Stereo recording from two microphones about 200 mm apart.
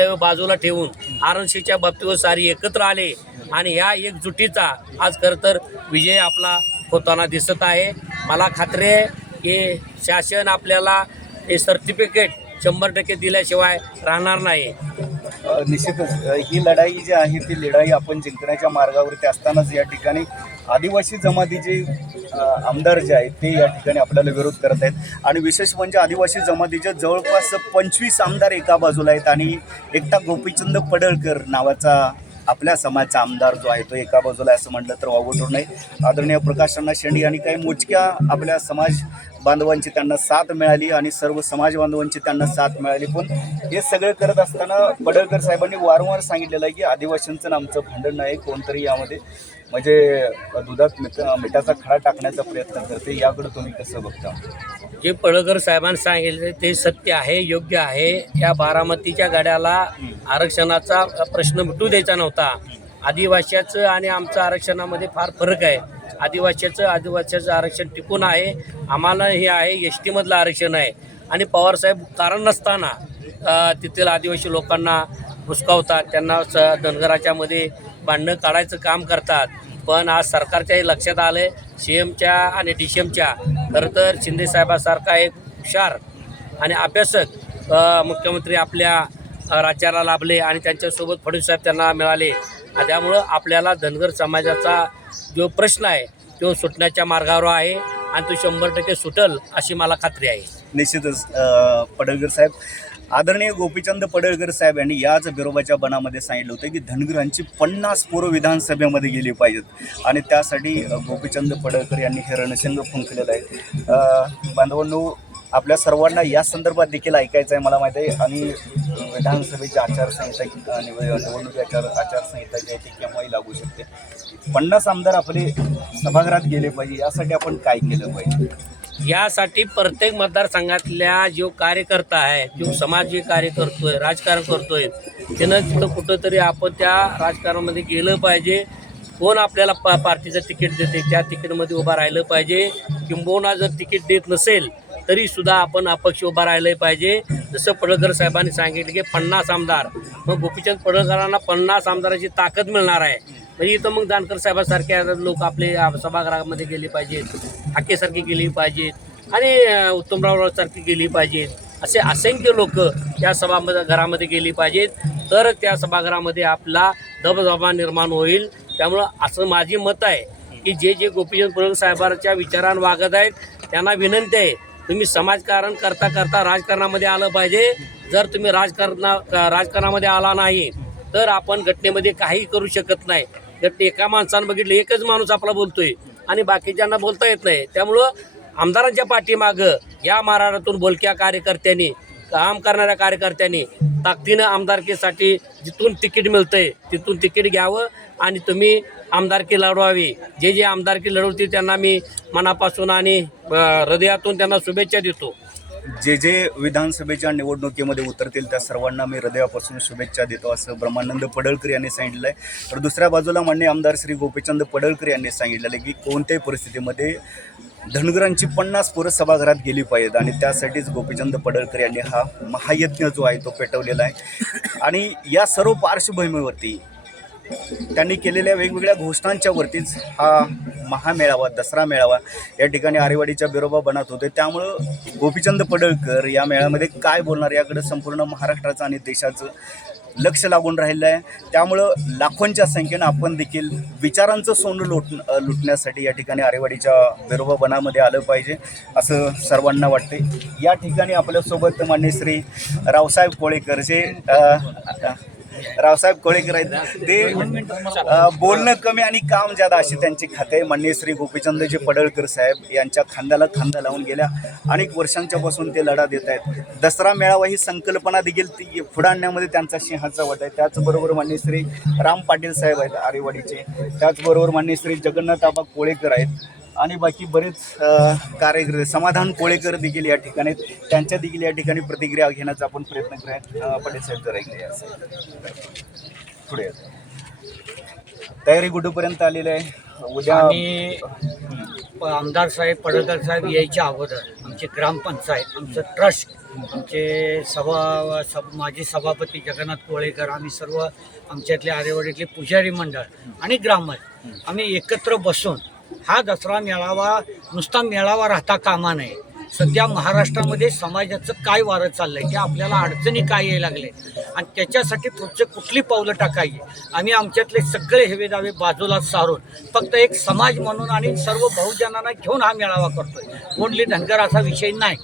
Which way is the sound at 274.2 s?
10° left (ahead or behind).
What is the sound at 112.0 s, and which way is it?
Speech, 10° left (ahead or behind).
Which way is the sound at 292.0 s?
5° right (ahead or behind).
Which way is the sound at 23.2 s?
15° left (ahead or behind).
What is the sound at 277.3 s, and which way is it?
Speech, 20° left (ahead or behind).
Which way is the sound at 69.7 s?
15° right (ahead or behind).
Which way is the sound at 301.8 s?
5° right (ahead or behind).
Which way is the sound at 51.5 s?
5° left (ahead or behind).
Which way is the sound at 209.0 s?
10° left (ahead or behind).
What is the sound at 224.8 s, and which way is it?
A man's voice, 10° left (ahead or behind).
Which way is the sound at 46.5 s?
10° left (ahead or behind).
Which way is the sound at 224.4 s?
10° right (ahead or behind).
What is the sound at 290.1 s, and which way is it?
A man's voice, 5° right (ahead or behind).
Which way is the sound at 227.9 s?
10° left (ahead or behind).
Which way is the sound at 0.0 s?
15° right (ahead or behind).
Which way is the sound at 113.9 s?
5° left (ahead or behind).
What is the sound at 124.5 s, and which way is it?
A man's voice, 10° left (ahead or behind).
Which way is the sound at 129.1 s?
10° right (ahead or behind).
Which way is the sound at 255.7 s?
10° left (ahead or behind).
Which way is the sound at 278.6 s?
10° left (ahead or behind).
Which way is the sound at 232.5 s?
15° left (ahead or behind).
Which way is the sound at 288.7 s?
15° left (ahead or behind).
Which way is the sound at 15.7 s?
15° left (ahead or behind).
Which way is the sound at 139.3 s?
10° right (ahead or behind).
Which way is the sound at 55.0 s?
10° right (ahead or behind).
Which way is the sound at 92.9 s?
15° right (ahead or behind).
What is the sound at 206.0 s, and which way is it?
Speech, 15° left (ahead or behind).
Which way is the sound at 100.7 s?
15° left (ahead or behind).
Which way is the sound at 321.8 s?
5° right (ahead or behind).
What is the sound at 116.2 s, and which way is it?
A man's voice, 10° left (ahead or behind).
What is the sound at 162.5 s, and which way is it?
Speech, 15° right (ahead or behind).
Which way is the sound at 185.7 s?
15° right (ahead or behind).